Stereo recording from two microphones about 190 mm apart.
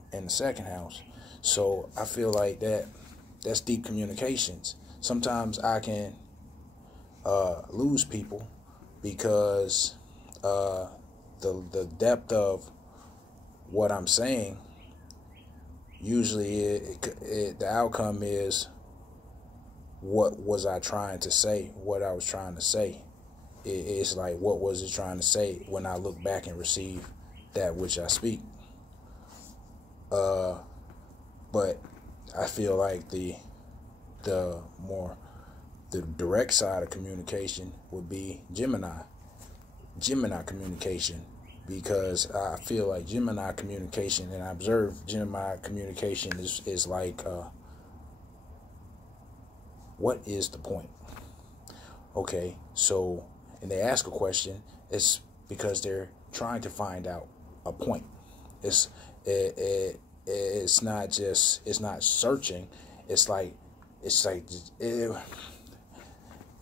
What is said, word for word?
in the second house. So I feel like that that's deep communications. Sometimes I can uh, lose people because uh, the the depth of what I'm saying, usually it, it, it, the outcome is, what was I trying to say? What I was trying to say. It, it's like, what was it trying to say when I look back and receive that which I speak? Uh, but I feel like the the more the direct side of communication would be Gemini. Gemini communication, because I feel like Gemini communication, and I observe Gemini communication is, is like, uh, what is the point? Okay, so, and they ask a question, it's because they're trying to find out a point. It's, it, it, it's not just, it's not searching, it's like, it's like, it,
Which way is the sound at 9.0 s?
5° left (ahead or behind).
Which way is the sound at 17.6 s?
5° left (ahead or behind).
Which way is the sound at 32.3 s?
5° left (ahead or behind).